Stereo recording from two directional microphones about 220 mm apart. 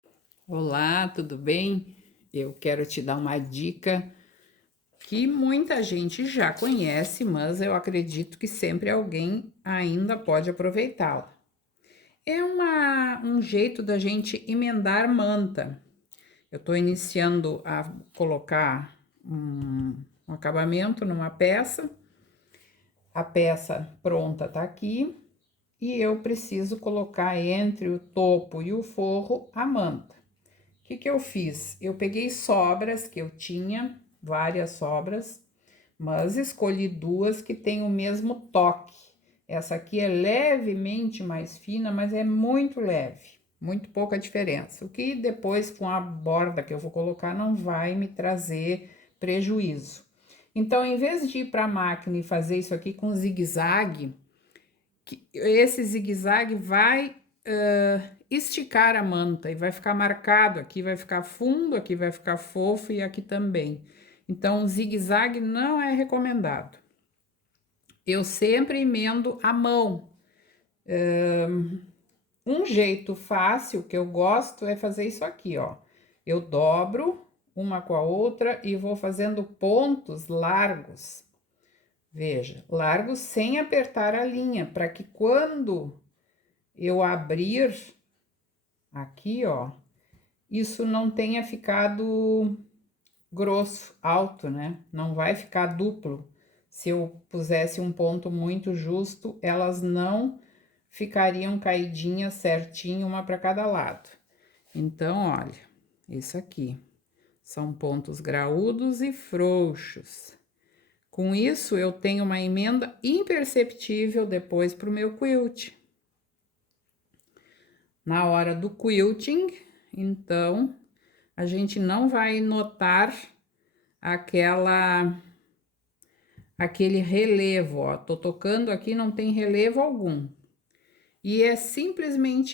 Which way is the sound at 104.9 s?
50° left (ahead or behind).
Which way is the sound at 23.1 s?
35° left (ahead or behind).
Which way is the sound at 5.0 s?
50° left (ahead or behind).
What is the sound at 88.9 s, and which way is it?
Speech, 30° left (ahead or behind).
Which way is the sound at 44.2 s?
40° left (ahead or behind).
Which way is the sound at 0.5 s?
45° left (ahead or behind).